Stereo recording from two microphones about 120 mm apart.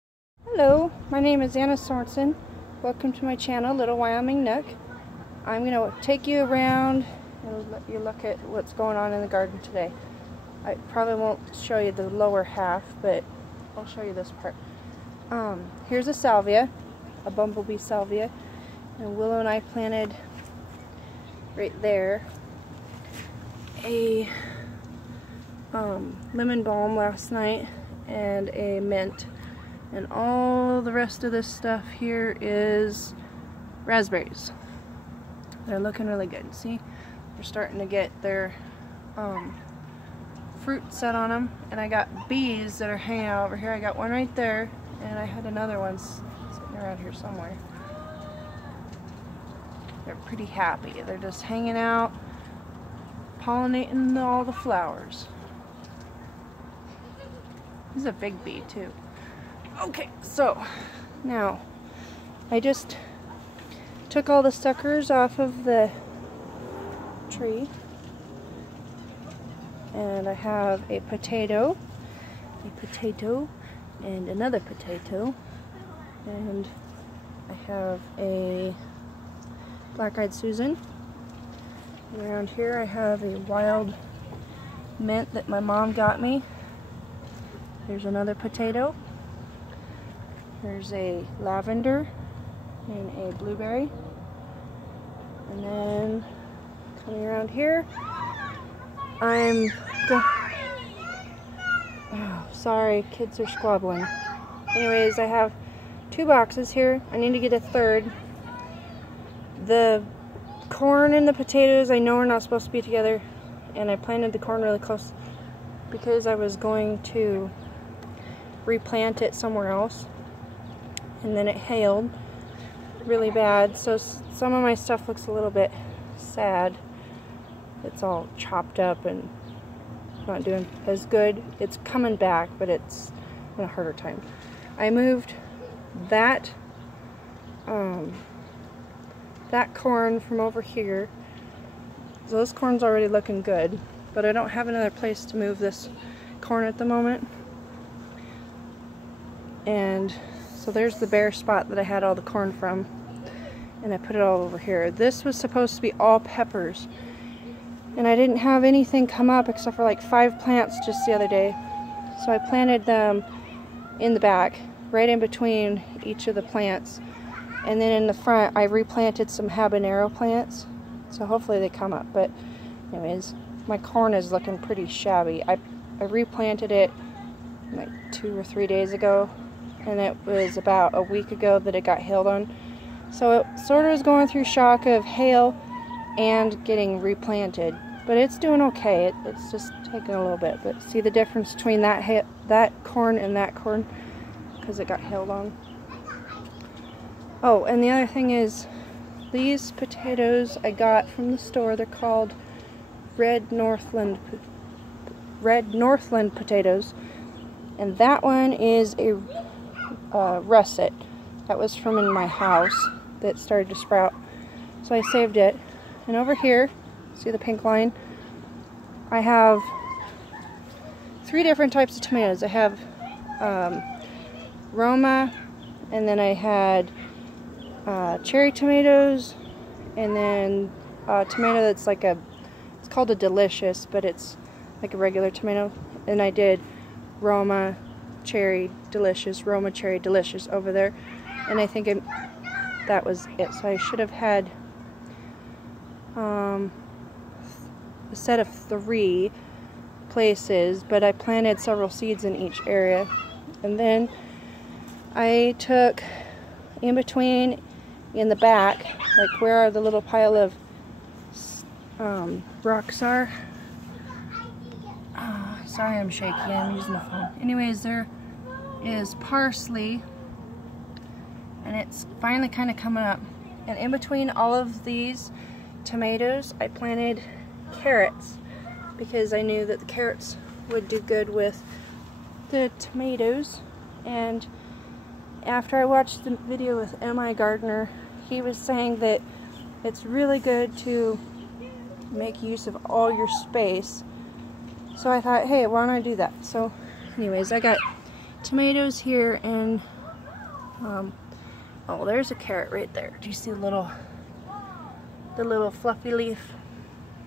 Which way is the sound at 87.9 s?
15° left (ahead or behind).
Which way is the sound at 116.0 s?
10° left (ahead or behind).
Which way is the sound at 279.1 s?
25° left (ahead or behind).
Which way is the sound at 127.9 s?
15° left (ahead or behind).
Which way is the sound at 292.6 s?
20° left (ahead or behind).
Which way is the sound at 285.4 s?
15° left (ahead or behind).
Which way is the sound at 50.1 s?
5° right (ahead or behind).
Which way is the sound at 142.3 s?
15° left (ahead or behind).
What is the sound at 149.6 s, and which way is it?
Speech, 5° left (ahead or behind).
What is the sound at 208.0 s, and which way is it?
Speech, 15° left (ahead or behind).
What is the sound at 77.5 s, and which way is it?
Speech, 25° left (ahead or behind).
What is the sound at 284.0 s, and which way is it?
Speech, 15° left (ahead or behind).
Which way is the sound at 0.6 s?
15° left (ahead or behind).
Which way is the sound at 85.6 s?
35° left (ahead or behind).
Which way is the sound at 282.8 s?
20° left (ahead or behind).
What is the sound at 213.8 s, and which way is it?
Speech, 25° left (ahead or behind).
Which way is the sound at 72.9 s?
15° left (ahead or behind).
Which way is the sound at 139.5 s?
15° left (ahead or behind).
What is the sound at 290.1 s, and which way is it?
A woman's voice, 30° left (ahead or behind).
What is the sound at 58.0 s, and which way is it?
Speech, 5° right (ahead or behind).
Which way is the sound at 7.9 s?
10° left (ahead or behind).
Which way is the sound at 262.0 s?
25° left (ahead or behind).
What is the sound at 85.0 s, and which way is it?
Speech, 25° left (ahead or behind).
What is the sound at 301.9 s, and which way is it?
Speech, 15° left (ahead or behind).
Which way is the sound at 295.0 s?
20° left (ahead or behind).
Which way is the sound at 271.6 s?
10° left (ahead or behind).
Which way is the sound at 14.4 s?
10° left (ahead or behind).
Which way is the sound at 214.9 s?
10° left (ahead or behind).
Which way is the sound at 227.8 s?
15° left (ahead or behind).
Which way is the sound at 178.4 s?
5° left (ahead or behind).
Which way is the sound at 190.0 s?
15° left (ahead or behind).